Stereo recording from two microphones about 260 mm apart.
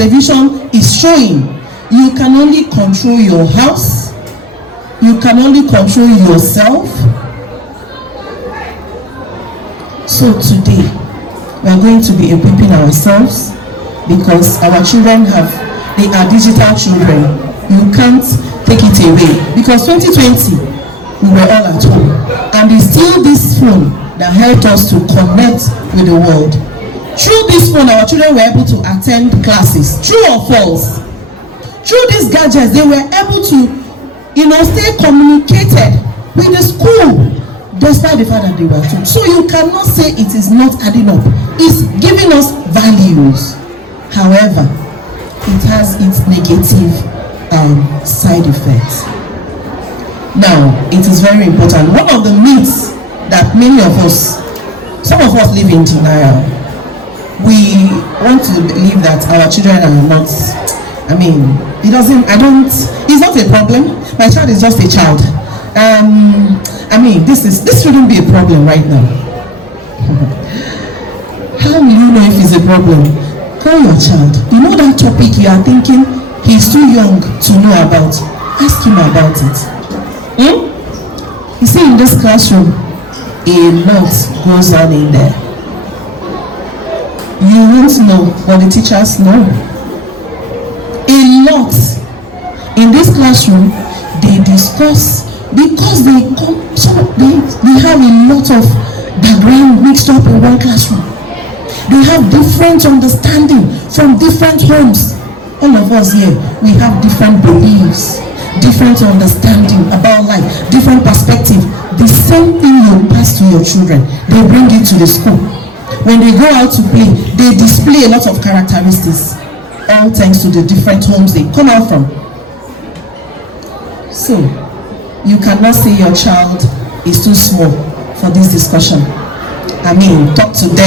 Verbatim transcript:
television is showing. You can only control your house. You can only control yourself. So today, we are going to be equipping ourselves because our children have, they are digital children. You can't take it away. Because twenty twenty, we were all at home. And it's still this phone that helped us to connect with the world. Through this phone, our children were able to attend classes. True or false? Through these gadgets, they were able to, you know, stay communicated with the school, despite the fact that they were at home. So you cannot say it is not adding up. It's giving us values. However, it has its negative um, side effects. Now, it is very important. One of the myths that many of us, some of us live in denial. We want to believe that our children are not, I mean, it doesn't, I don't, it's not a problem. My child is just a child. Um, I mean, this is, this shouldn't be a problem right now. How will you know if it's a problem? Call your child. You know that topic you are thinking he's too young to know about. Ask him about it. Hmm? You see, in this classroom, a lot goes on in there. You won't know, but the teachers know. A lot. In this classroom, they discuss, because they come, so they, they have a lot of background mixed up in one classroom. They have different understanding from different homes. All of us here, we have different beliefs, different understanding about life, different perspective. The same thing you pass to your children, they bring it to the school. When they go out to play, they display a lot of characteristics, all thanks to the different homes they come out from. So, you cannot say your child is too small for this discussion. I mean, talk to them.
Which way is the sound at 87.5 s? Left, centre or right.
Right.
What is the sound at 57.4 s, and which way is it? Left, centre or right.
A woman's voice, right.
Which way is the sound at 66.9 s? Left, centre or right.
Right.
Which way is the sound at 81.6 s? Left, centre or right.
Right.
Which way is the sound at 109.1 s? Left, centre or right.
Right.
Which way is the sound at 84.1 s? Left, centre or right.
Right.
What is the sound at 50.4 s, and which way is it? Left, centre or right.
A woman's voice, right.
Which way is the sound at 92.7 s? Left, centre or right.
Right.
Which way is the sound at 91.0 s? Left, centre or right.
Right.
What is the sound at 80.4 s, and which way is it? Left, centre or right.
A woman's voice, right.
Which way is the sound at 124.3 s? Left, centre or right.
Right.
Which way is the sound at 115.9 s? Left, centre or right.
Right.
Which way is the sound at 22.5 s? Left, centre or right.
Right.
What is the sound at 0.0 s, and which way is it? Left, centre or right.
Speech, right.